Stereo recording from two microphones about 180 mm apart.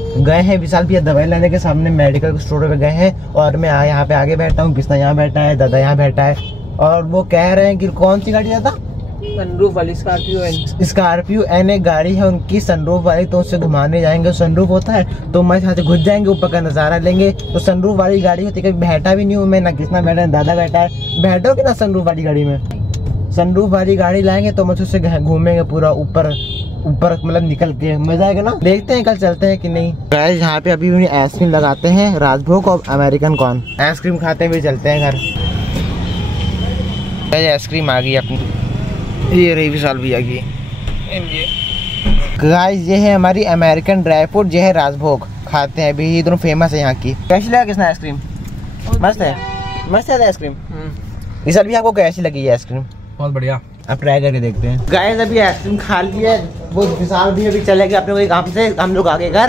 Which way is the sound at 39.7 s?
15° right (ahead or behind).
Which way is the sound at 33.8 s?
10° right (ahead or behind).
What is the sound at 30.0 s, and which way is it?
Speech, 30° right (ahead or behind).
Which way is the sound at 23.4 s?
15° right (ahead or behind).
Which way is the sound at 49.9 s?
35° left (ahead or behind).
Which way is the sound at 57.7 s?
5° left (ahead or behind).